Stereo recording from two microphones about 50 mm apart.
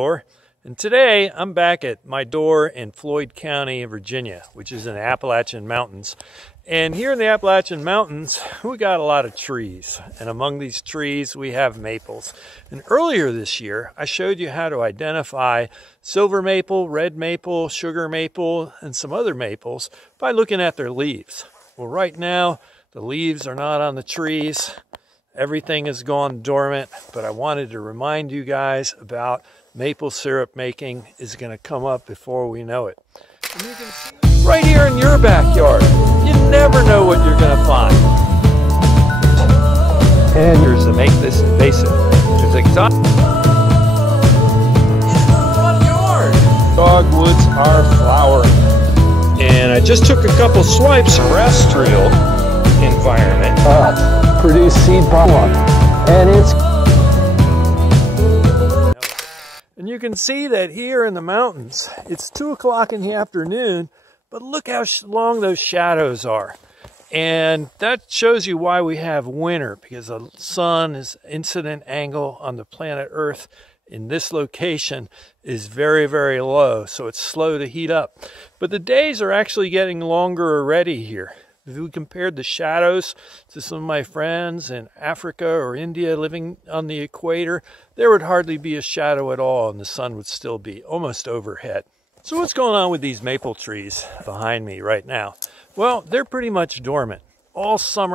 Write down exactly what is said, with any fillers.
And today I'm back at my door in Floyd County, Virginia, which is in the Appalachian Mountains. And here in the Appalachian Mountains, we got a lot of trees. And among these trees, we have maples. And earlier this year, I showed you how to identify silver maple, red maple, sugar maple, and some other maples by looking at their leaves. Well, right now, the leaves are not on the trees. Everything has gone dormant, but I wanted to remind you guys about maple syrup making is going to come up before we know it. And you can see right here in your backyard. You never know what you're going to find. And here's to make this invasive. It's exotic. Dogwoods are flowering. And I just took a couple swipes of terrestrial environment. Uh, produce seed pollen. And it's And you can see that here in the mountains, it's two o'clock in the afternoon, but look how long those shadows are. And that shows you why we have winter, because the sun is incident angle on the planet Earth in this location is very, very low, so it's slow to heat up. But the days are actually getting longer already here. If we compared the shadows to some of my friends in Africa or India living on the equator, there would hardly be a shadow at all and the sun would still be almost overhead. So what's going on with these maple trees behind me right now? Well, they're pretty much dormant all summer.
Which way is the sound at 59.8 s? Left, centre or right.
Right.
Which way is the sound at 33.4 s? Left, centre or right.
Centre.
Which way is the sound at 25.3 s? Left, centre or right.
Right.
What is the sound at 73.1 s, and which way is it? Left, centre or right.
Speech, right.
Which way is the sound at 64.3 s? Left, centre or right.
Right.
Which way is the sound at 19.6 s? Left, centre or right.
Centre.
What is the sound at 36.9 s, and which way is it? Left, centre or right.
Speech, centre.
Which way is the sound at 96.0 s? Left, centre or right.
Right.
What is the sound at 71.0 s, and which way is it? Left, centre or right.
Speech, centre.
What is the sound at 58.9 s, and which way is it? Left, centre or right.
Single-lens reflex camera, centre.